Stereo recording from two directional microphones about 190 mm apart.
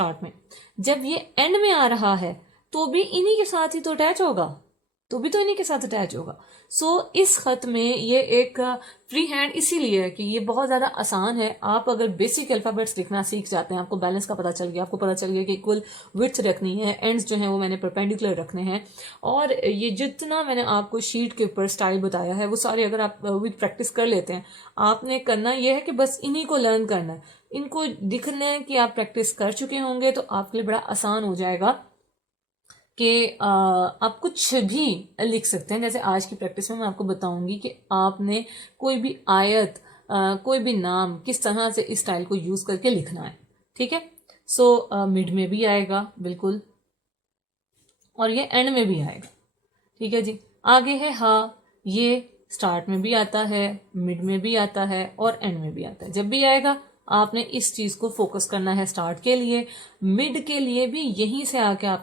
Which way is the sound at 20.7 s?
25° right (ahead or behind).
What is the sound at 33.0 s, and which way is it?
Speech, 25° right (ahead or behind).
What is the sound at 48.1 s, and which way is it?
A woman's voice, 25° right (ahead or behind).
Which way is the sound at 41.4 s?
25° right (ahead or behind).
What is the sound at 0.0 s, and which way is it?
A woman's voice, 30° right (ahead or behind).